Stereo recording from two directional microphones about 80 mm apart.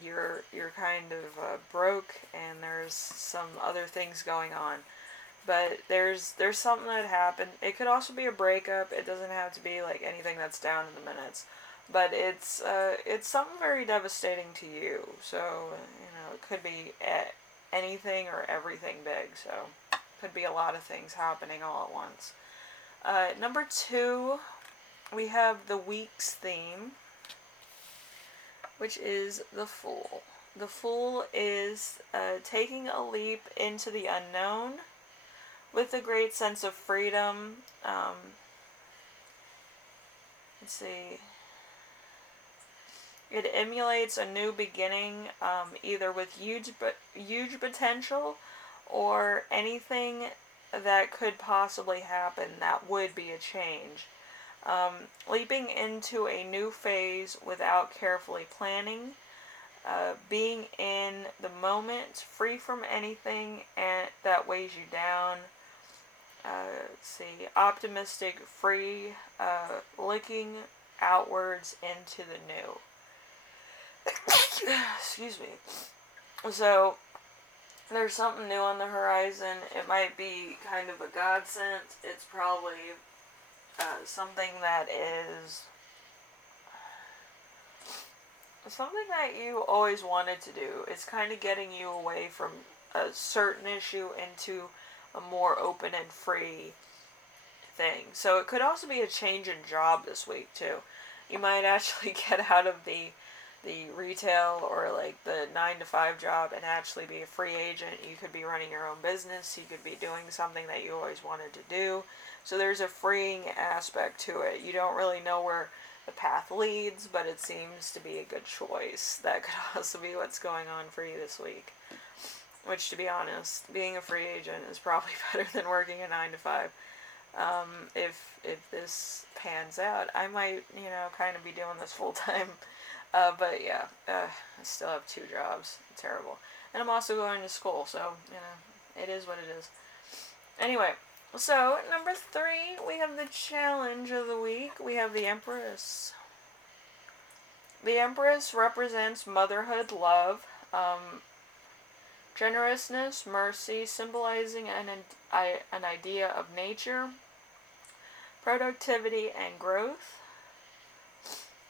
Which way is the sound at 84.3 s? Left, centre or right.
Left.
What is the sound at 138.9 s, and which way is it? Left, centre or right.
Speech, left.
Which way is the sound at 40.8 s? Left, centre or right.
Left.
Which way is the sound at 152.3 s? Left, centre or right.
Left.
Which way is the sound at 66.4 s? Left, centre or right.
Left.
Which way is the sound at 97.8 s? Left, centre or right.
Left.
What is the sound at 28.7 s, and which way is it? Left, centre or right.
Speech, left.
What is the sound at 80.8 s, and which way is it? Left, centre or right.
Speech, centre.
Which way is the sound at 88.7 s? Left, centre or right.
Left.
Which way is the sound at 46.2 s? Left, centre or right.
Left.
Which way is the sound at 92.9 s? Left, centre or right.
Left.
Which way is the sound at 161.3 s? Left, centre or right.
Left.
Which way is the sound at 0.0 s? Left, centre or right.
Left.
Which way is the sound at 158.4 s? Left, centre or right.
Left.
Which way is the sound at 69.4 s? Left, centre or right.
Left.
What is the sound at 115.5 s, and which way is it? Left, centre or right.
Speech, left.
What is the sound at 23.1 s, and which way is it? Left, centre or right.
Speech, left.